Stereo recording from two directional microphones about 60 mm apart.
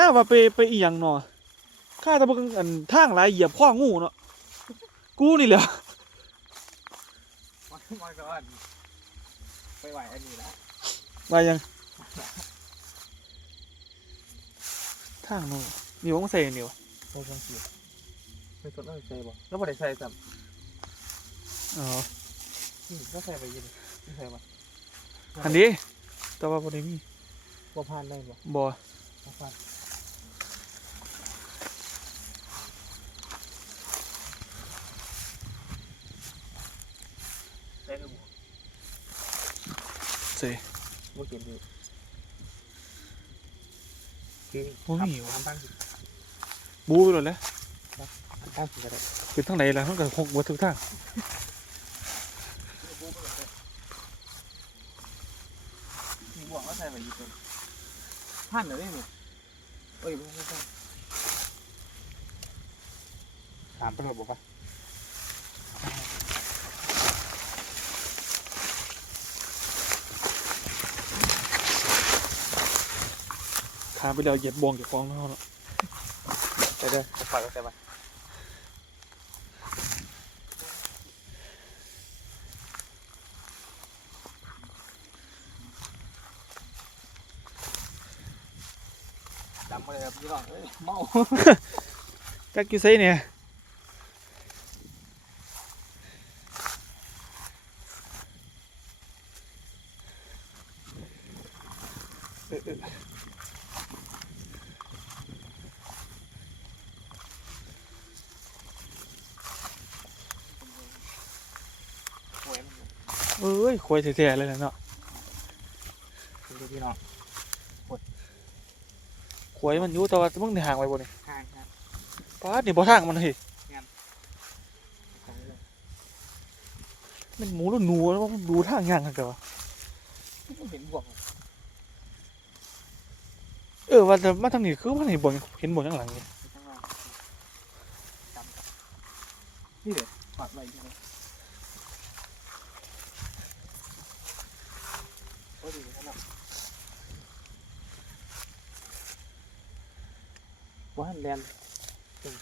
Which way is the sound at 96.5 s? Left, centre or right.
Centre.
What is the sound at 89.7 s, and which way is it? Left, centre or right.
Speech, right.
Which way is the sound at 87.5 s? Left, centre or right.
Centre.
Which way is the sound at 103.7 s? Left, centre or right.
Right.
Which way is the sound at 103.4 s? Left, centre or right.
Centre.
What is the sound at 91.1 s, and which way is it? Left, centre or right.
Speech, right.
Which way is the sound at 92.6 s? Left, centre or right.
Right.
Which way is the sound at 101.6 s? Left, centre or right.
Right.